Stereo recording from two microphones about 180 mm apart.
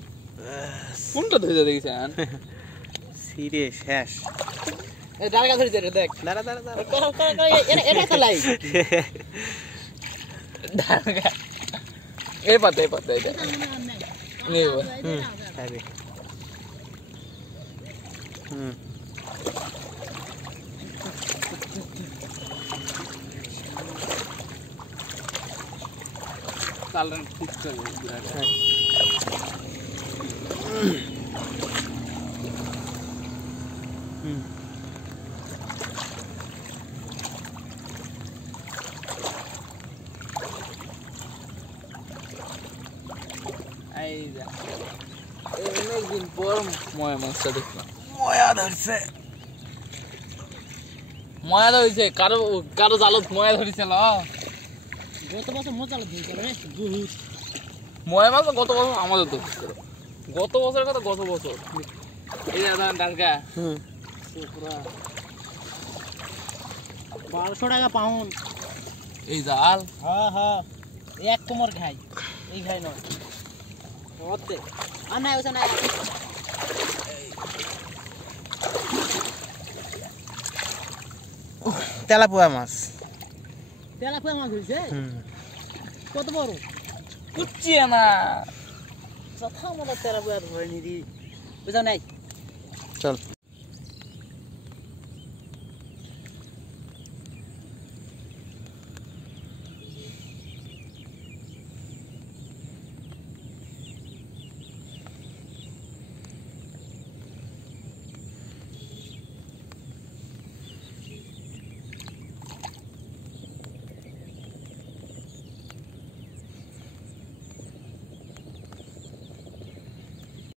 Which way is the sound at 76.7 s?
5° right (ahead or behind).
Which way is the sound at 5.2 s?
55° right (ahead or behind).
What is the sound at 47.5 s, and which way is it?
Speech, 15° left (ahead or behind).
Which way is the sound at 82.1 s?
Centre (ahead or behind).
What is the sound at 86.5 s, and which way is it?
Splash, 55° left (ahead or behind).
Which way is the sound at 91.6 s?
60° left (ahead or behind).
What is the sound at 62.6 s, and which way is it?
Speech, 45° left (ahead or behind).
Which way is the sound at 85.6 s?
60° left (ahead or behind).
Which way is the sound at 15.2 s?
65° right (ahead or behind).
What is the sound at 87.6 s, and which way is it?
A woman's voice, 30° left (ahead or behind).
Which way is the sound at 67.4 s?
55° left (ahead or behind).